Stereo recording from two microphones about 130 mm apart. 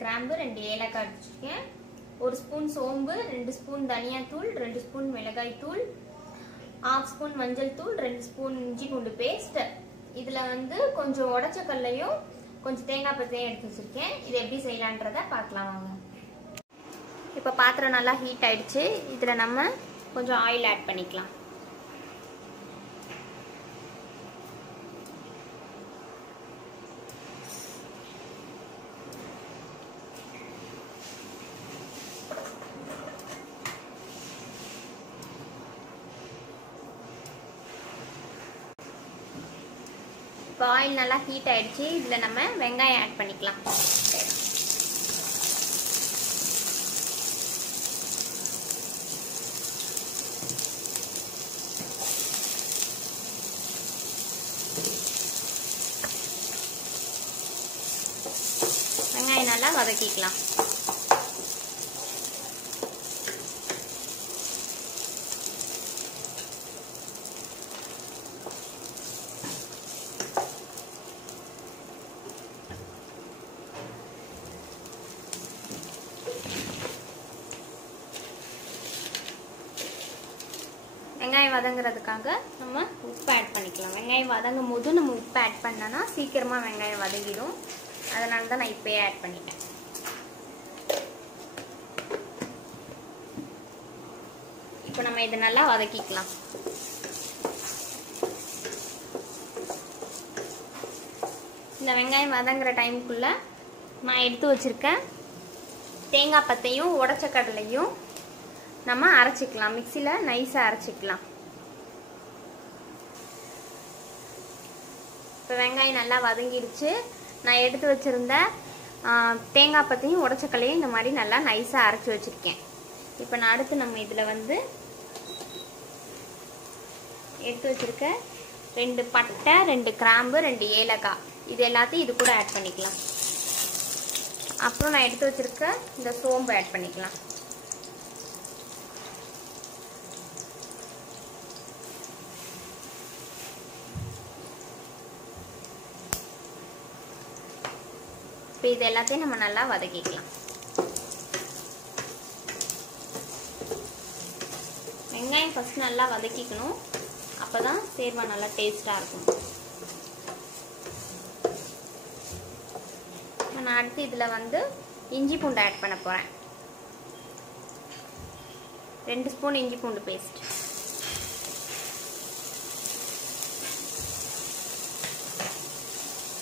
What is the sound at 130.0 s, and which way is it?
A woman's voice, 25° left (ahead or behind).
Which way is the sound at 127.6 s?
75° left (ahead or behind).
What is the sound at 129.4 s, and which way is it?
Speech, 60° left (ahead or behind).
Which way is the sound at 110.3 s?
20° left (ahead or behind).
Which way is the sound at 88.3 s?
20° left (ahead or behind).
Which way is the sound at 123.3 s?
35° left (ahead or behind).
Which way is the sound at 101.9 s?
40° left (ahead or behind).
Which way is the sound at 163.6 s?
35° left (ahead or behind).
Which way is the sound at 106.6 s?
5° left (ahead or behind).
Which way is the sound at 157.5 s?
45° left (ahead or behind).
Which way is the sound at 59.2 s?
30° left (ahead or behind).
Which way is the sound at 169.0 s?
15° left (ahead or behind).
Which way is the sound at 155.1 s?
45° left (ahead or behind).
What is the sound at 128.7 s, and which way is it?
A woman's voice, 40° left (ahead or behind).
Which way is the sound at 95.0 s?
90° left.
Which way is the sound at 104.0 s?
45° left (ahead or behind).